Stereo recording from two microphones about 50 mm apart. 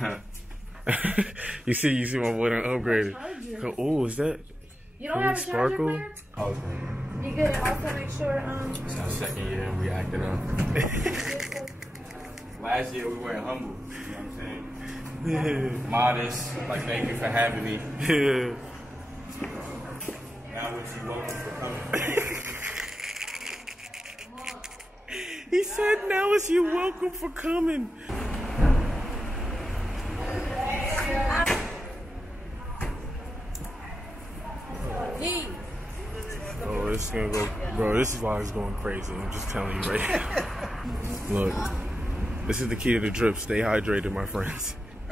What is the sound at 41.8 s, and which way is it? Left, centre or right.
Speech, centre.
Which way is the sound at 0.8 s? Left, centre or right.
Right.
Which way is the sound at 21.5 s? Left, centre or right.
Right.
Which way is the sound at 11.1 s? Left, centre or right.
Centre.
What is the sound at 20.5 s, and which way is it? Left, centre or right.
A man's voice, right.